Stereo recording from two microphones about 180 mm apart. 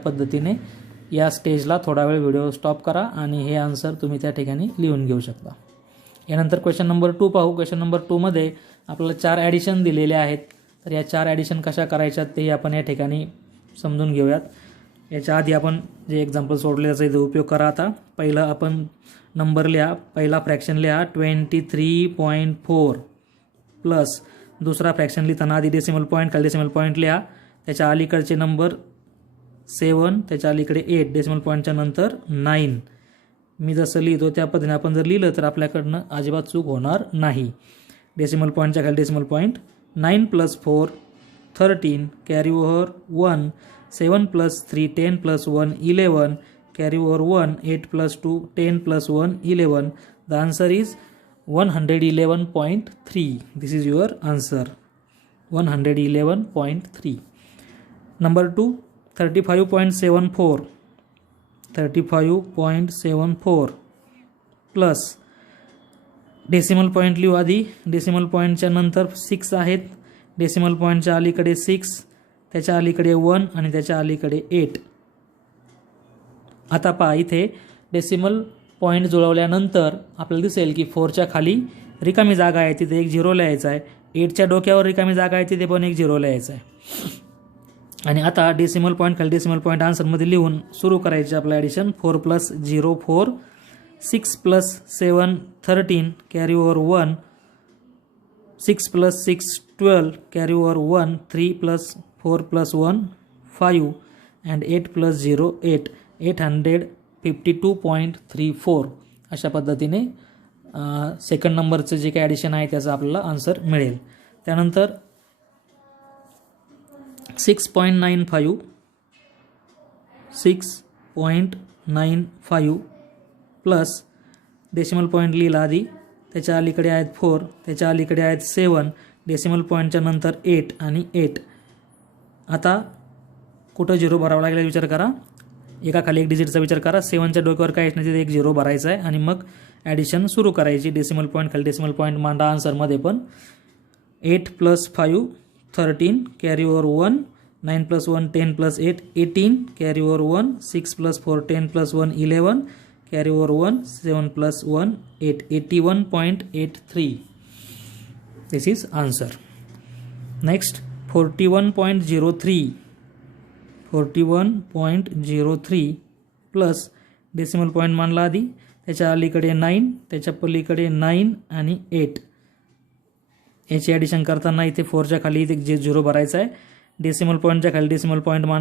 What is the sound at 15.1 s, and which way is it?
Speech, 50° right (ahead or behind).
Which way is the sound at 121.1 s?
65° right (ahead or behind).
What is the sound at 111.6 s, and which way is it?
Speech, 30° right (ahead or behind).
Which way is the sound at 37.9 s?
60° right (ahead or behind).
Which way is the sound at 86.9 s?
30° right (ahead or behind).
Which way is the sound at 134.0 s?
60° right (ahead or behind).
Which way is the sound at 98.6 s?
50° right (ahead or behind).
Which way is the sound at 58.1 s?
50° right (ahead or behind).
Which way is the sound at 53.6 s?
60° right (ahead or behind).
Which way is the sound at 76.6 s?
50° right (ahead or behind).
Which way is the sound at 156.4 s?
40° right (ahead or behind).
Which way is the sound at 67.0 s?
45° right (ahead or behind).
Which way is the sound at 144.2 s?
60° right (ahead or behind).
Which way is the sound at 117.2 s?
65° right (ahead or behind).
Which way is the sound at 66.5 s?
45° right (ahead or behind).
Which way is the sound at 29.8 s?
65° right (ahead or behind).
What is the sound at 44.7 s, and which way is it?
Speech, 60° right (ahead or behind).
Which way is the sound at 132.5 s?
60° right (ahead or behind).